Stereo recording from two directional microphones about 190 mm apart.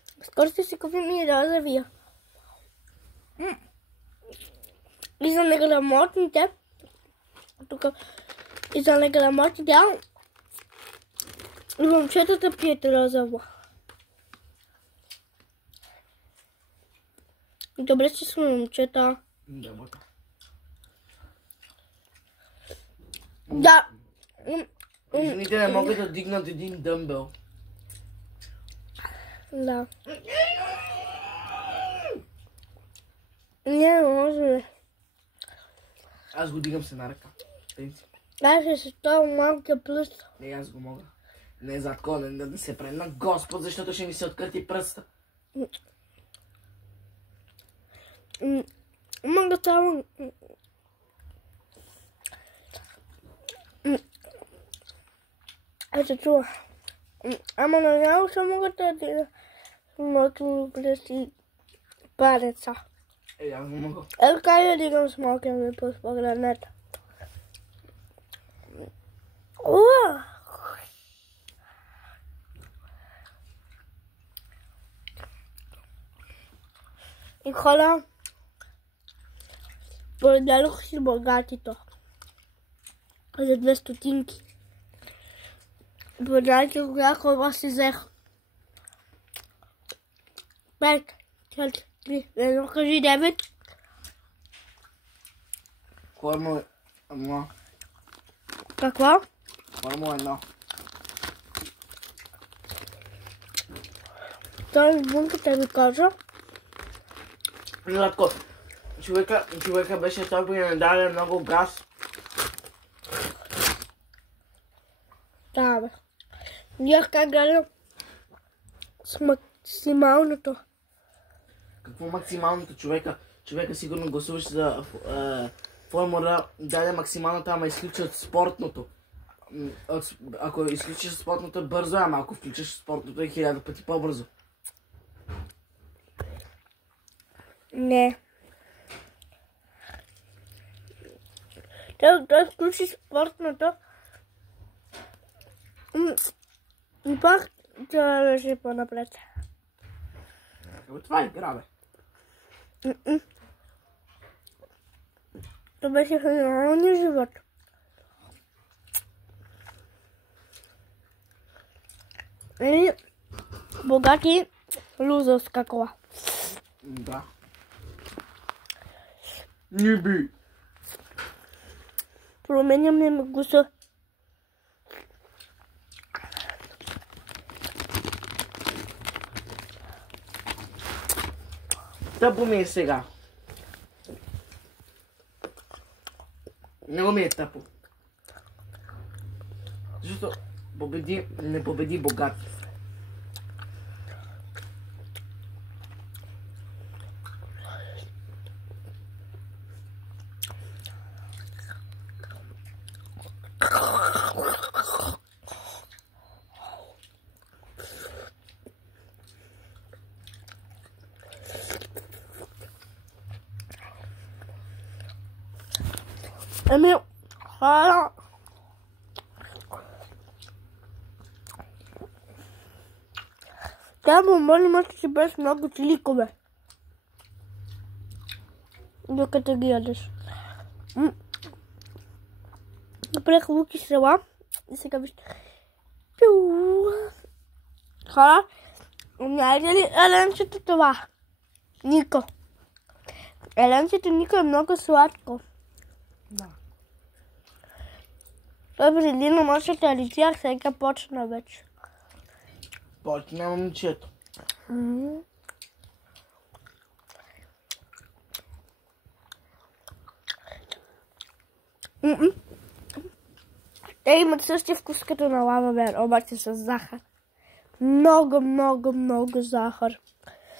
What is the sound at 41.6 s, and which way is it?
Speech, 20° left (ahead or behind).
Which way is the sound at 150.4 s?
10° left (ahead or behind).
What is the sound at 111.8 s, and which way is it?
Crumpling, 15° right (ahead or behind).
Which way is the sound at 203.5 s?
25° left (ahead or behind).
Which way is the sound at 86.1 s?
10° left (ahead or behind).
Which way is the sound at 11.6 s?
30° left (ahead or behind).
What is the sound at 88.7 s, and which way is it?
Chewing, 15° left (ahead or behind).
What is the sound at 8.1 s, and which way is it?
Crumpling, 15° right (ahead or behind).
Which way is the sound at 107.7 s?
15° right (ahead or behind).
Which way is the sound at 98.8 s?
10° left (ahead or behind).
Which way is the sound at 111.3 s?
5° right (ahead or behind).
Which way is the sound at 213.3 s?
5° left (ahead or behind).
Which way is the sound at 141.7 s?
10° left (ahead or behind).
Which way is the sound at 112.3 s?
15° left (ahead or behind).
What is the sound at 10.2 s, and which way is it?
Crumpling, centre (ahead or behind).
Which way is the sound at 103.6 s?
5° right (ahead or behind).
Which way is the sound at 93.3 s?
15° left (ahead or behind).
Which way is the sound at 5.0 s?
30° left (ahead or behind).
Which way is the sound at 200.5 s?
20° left (ahead or behind).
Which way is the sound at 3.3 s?
35° left (ahead or behind).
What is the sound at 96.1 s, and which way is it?
Speech, 15° left (ahead or behind).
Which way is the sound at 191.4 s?
20° left (ahead or behind).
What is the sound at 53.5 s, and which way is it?
Chewing, 25° left (ahead or behind).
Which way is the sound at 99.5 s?
25° right (ahead or behind).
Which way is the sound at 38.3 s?
20° left (ahead or behind).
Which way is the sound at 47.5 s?
30° left (ahead or behind).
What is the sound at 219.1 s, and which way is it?
Biting, 15° right (ahead or behind).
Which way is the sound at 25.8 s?
25° left (ahead or behind).